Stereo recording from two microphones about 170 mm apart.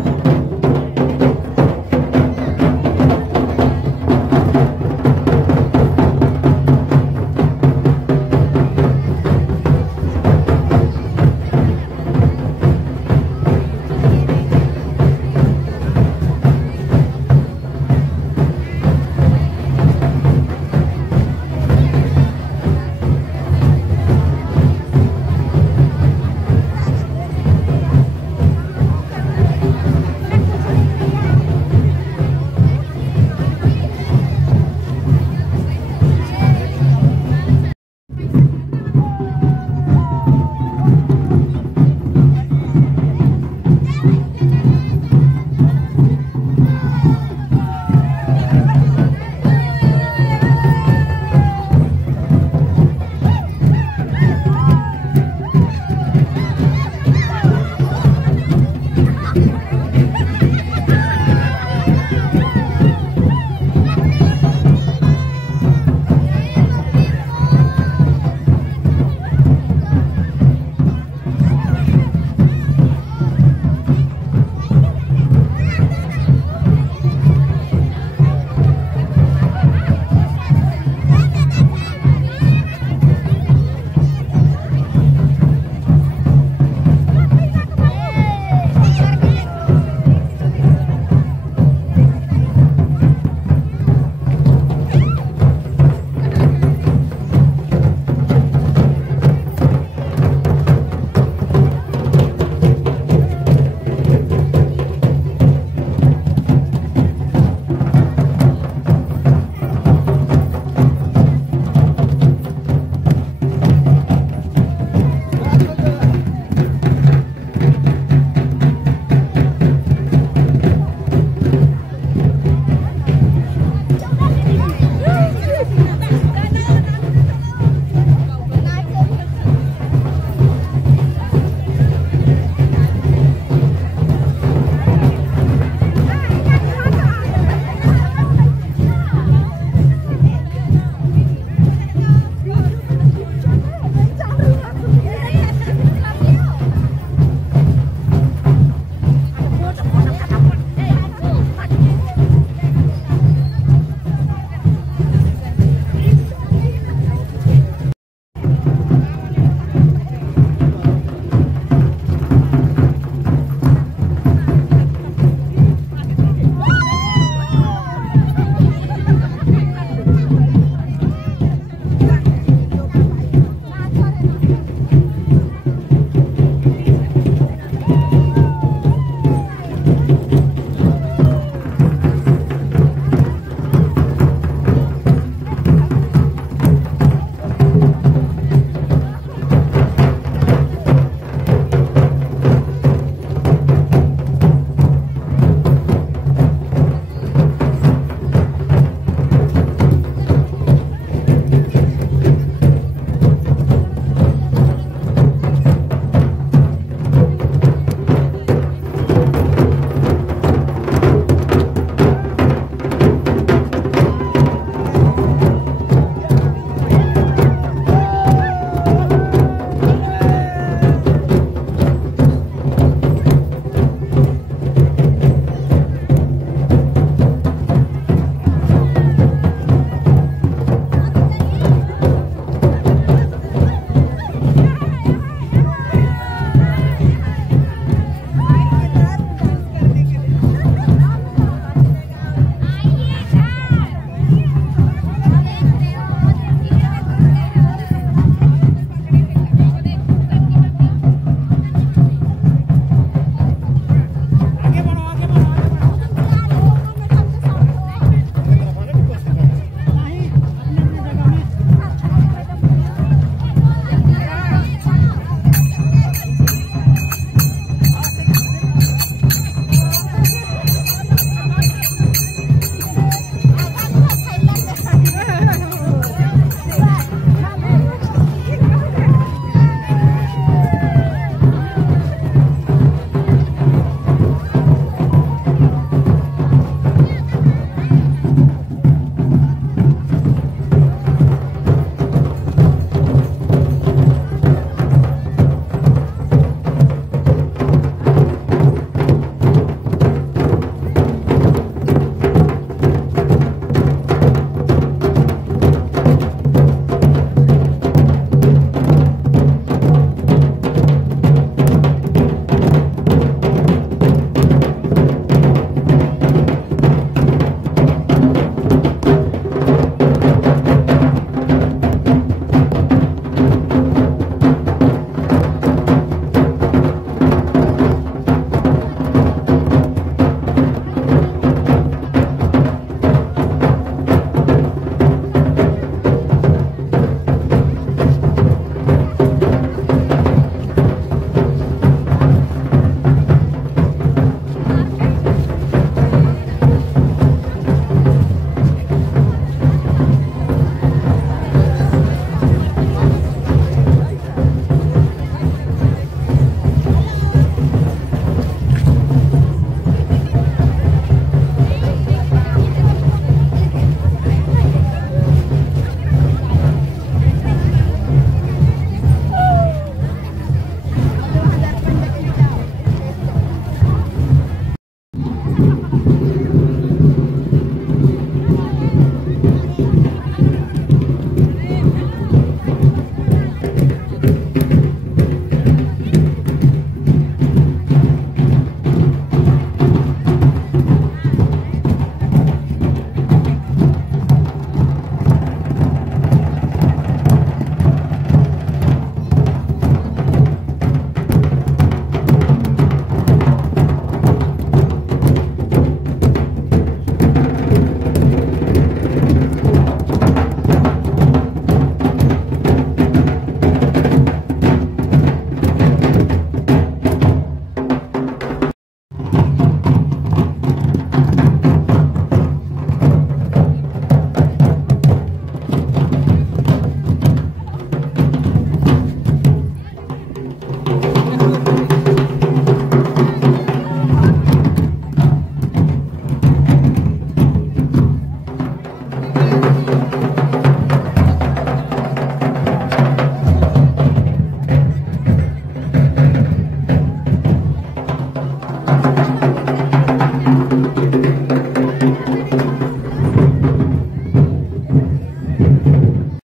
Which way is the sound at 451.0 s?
50° left (ahead or behind).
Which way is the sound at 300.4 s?
10° right (ahead or behind).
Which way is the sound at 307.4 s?
25° right (ahead or behind).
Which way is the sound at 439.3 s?
15° left (ahead or behind).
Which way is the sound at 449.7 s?
Centre (ahead or behind).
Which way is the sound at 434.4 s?
25° left (ahead or behind).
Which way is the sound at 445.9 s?
80° right.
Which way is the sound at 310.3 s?
35° right (ahead or behind).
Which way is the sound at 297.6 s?
5° right (ahead or behind).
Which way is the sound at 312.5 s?
40° right (ahead or behind).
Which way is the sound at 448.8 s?
20° right (ahead or behind).